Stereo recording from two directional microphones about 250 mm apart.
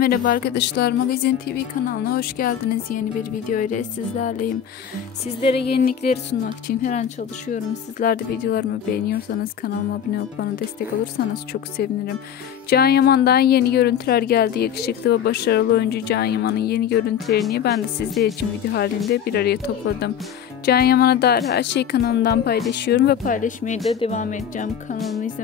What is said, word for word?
Merhaba arkadaşlar, Magazin T V kanalına hoş geldiniz. Yeni bir video ile sizlerleyim. Sizlere yenilikleri sunmak için her an çalışıyorum. Sizler de videolarımı beğeniyorsanız kanalıma abone olup bana destek olursanız çok sevinirim. Can Yaman'dan yeni görüntüler geldi. Yakışıklı ve başarılı oyuncu Can Yaman'ın yeni görüntülerini ben de sizler için video halinde bir araya topladım. Can Yaman'a dair her şeyi kanalımdan paylaşıyorum ve paylaşmaya da devam edeceğim. Kanalımı izlemeyi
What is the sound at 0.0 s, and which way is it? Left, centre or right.
A woman's voice, left.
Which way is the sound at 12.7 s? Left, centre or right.
Left.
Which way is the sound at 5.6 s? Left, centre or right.
Left.